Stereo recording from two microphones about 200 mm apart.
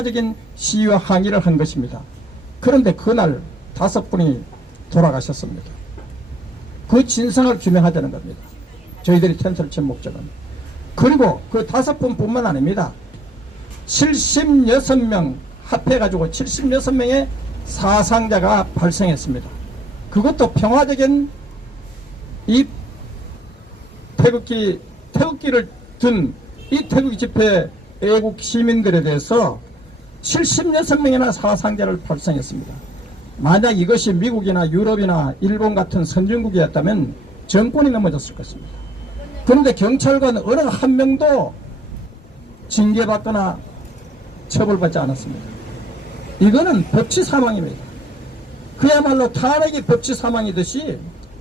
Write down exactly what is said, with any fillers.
적인 시위와 항의를 한 것입니다. 그런데 그날 다섯 분이 돌아가셨습니다. 그 진상을 규명하자는 겁니다. 저희들이 텐트를 친 목적은. 그리고 그 다섯 분뿐만 아닙니다. 칠십육 명 합해가지고 칠십육 명의 사상자가 발생했습니다. 그것도 평화적인 이 태극기, 태극기를 든 이 태극기 집회 애국 시민들에 대해서 칠십육 명이나 사상자를 발생했습니다. 만약 이것이 미국이나 유럽이나 일본 같은 선진국이었다면 정권이 넘어졌을 것입니다. 그런데 경찰관 어느 한 명도 징계받거나 처벌받지 않았습니다. 이거는 법치 사망입니다. 그야말로 탄핵이 법치 사망이듯이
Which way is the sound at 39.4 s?
25° left (ahead or behind).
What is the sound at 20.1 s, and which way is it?
A man's voice, 20° left (ahead or behind).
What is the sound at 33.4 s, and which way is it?
A man's voice, 25° left (ahead or behind).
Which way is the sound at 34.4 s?
25° left (ahead or behind).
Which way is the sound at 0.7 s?
20° left (ahead or behind).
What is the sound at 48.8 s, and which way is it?
A man's voice, 25° left (ahead or behind).